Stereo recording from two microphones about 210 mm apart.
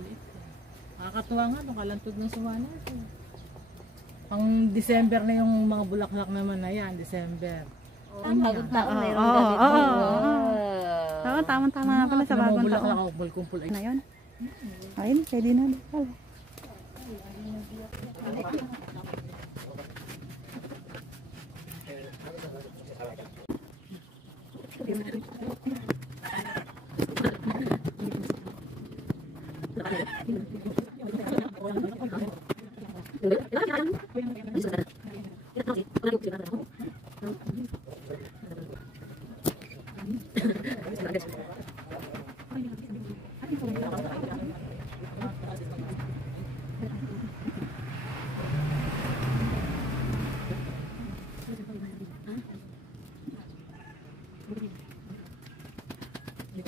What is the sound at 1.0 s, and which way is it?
Speech, 50° right (ahead or behind).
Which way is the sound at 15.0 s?
15° right (ahead or behind).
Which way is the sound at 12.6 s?
50° right (ahead or behind).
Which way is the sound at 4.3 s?
45° right (ahead or behind).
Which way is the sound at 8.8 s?
Centre (ahead or behind).